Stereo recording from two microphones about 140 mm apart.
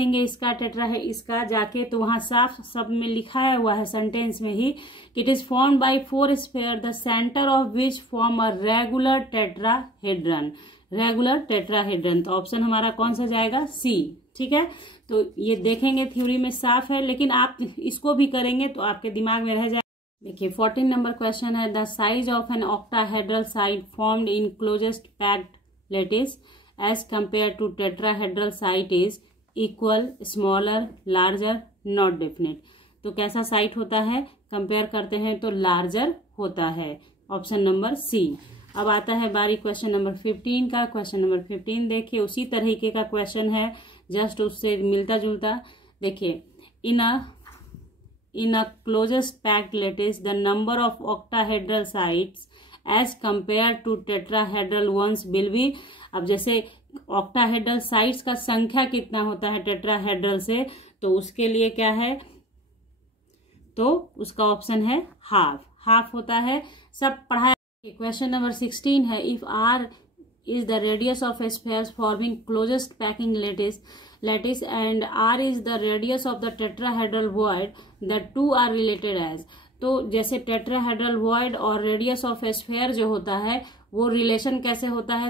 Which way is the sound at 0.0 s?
35° left (ahead or behind).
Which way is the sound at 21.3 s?
35° left (ahead or behind).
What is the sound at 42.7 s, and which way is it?
Speech, 35° left (ahead or behind).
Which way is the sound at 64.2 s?
45° left (ahead or behind).